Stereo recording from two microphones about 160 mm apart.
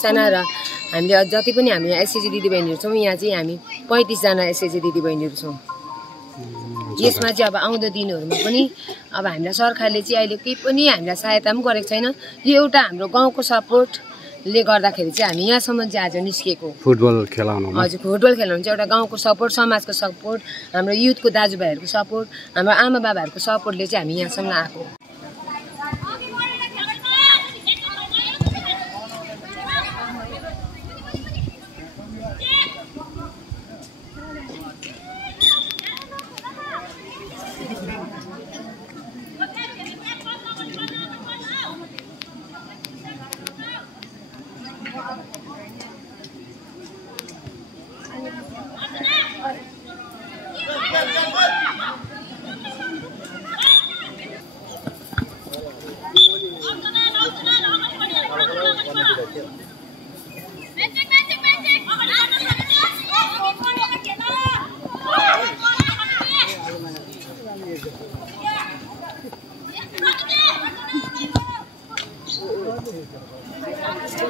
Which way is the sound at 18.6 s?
Centre (ahead or behind).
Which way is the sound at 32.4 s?
45° right (ahead or behind).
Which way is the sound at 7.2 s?
5° right (ahead or behind).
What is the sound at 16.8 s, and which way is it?
Speech, 15° right (ahead or behind).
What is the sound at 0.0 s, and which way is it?
Speech, 5° left (ahead or behind).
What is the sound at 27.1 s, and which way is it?
Children playing, 30° right (ahead or behind).